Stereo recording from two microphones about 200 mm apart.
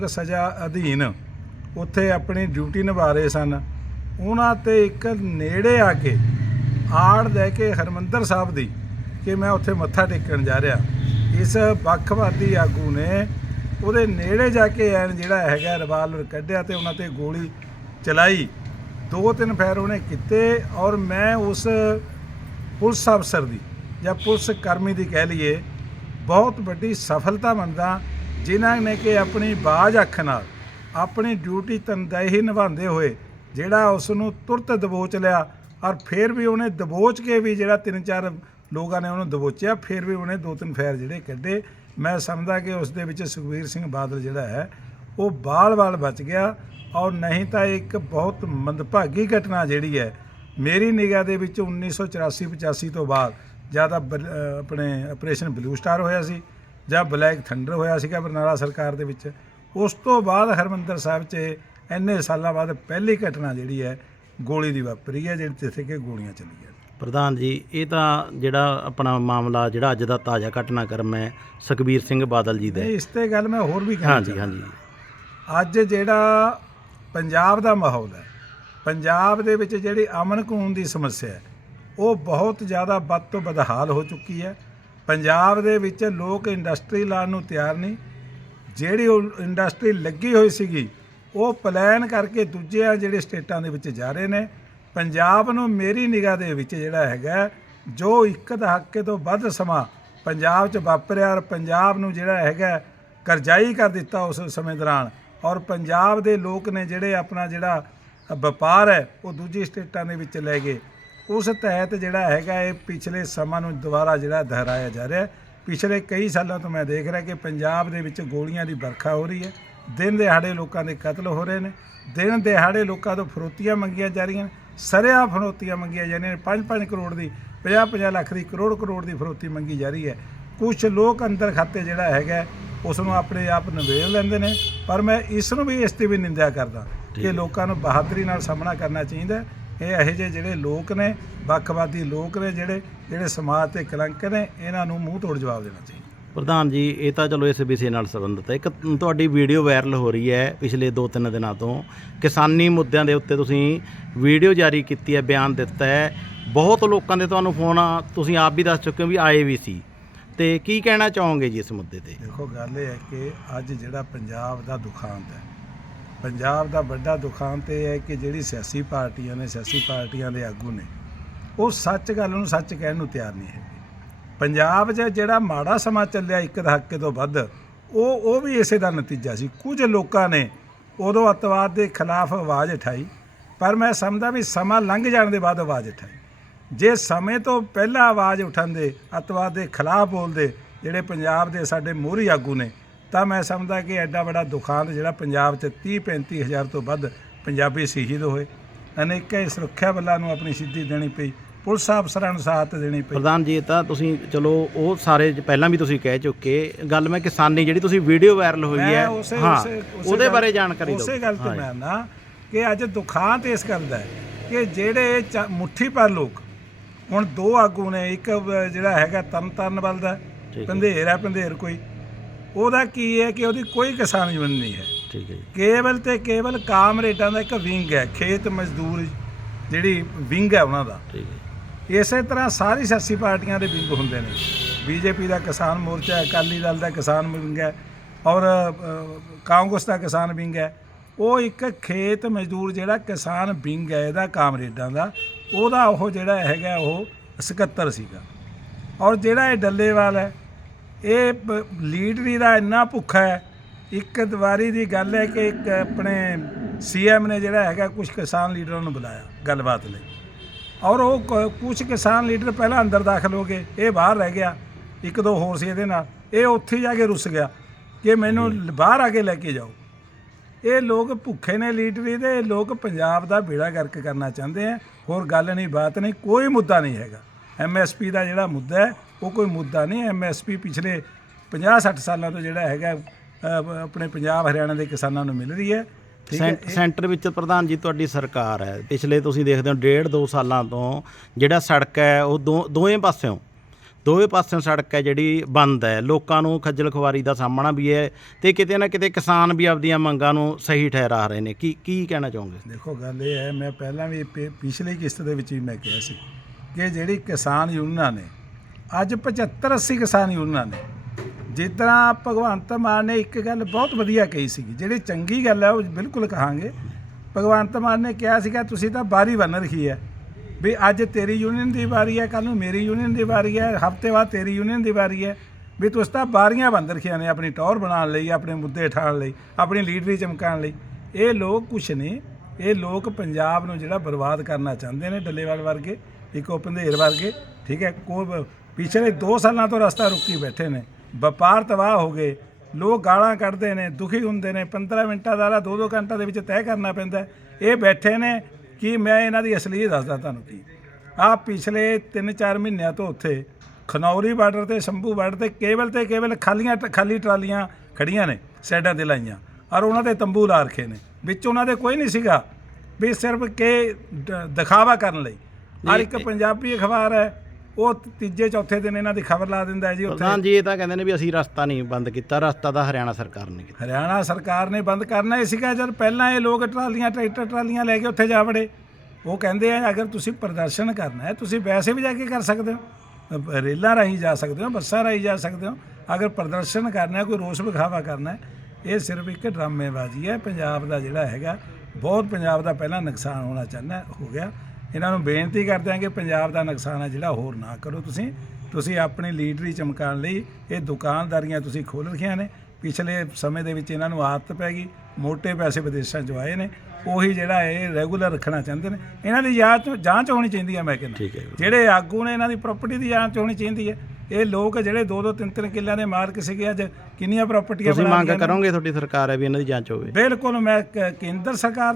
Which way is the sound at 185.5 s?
5° left (ahead or behind).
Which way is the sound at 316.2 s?
5° left (ahead or behind).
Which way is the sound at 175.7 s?
15° left (ahead or behind).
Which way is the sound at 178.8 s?
5° left (ahead or behind).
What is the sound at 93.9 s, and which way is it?
A man's voice, 5° left (ahead or behind).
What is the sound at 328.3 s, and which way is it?
A man's voice, 5° left (ahead or behind).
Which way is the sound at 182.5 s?
15° left (ahead or behind).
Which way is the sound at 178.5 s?
15° left (ahead or behind).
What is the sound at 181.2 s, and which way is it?
Speech, 5° left (ahead or behind).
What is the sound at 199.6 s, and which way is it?
A man's voice, 5° left (ahead or behind).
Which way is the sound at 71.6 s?
5° right (ahead or behind).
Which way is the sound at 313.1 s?
20° left (ahead or behind).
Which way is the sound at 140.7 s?
Centre (ahead or behind).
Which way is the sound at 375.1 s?
5° left (ahead or behind).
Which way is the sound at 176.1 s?
5° left (ahead or behind).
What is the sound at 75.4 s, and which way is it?
A man's voice, 5° left (ahead or behind).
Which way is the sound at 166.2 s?
5° left (ahead or behind).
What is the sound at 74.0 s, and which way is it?
A man's voice, 5° right (ahead or behind).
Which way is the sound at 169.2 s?
15° left (ahead or behind).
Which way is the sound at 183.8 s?
15° left (ahead or behind).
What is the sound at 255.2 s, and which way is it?
Speech, 15° left (ahead or behind).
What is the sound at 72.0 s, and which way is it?
A man's voice, 10° left (ahead or behind).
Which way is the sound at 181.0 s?
15° left (ahead or behind).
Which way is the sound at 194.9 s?
10° left (ahead or behind).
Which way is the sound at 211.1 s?
Centre (ahead or behind).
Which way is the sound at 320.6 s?
5° left (ahead or behind).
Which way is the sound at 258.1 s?
5° left (ahead or behind).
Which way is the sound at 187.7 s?
15° left (ahead or behind).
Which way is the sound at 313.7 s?
5° left (ahead or behind).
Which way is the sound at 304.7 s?
20° left (ahead or behind).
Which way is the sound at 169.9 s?
5° left (ahead or behind).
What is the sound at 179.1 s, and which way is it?
A man's voice, 15° left (ahead or behind).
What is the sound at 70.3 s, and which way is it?
Speech, 10° left (ahead or behind).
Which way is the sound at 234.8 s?
5° left (ahead or behind).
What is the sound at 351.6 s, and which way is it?
A man's voice, 5° left (ahead or behind).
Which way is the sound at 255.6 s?
5° left (ahead or behind).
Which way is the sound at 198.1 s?
Centre (ahead or behind).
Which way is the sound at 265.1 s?
Centre (ahead or behind).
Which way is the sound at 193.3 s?
15° left (ahead or behind).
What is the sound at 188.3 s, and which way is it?
A man's voice, centre (ahead or behind).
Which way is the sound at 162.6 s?
10° left (ahead or behind).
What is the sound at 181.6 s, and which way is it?
A man's voice, 15° left (ahead or behind).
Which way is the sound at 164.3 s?
5° left (ahead or behind).